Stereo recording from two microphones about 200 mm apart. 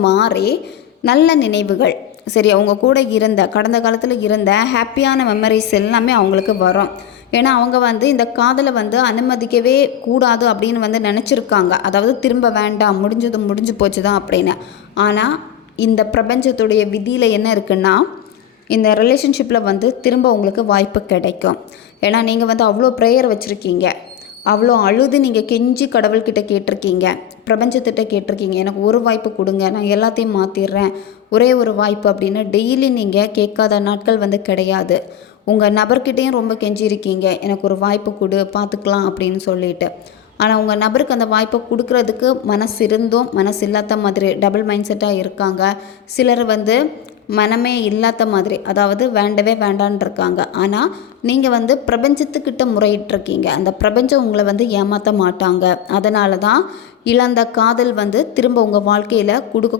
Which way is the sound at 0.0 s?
60° left (ahead or behind).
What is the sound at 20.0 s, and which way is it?
A woman's voice, 50° left (ahead or behind).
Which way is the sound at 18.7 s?
45° left (ahead or behind).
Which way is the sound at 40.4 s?
55° left (ahead or behind).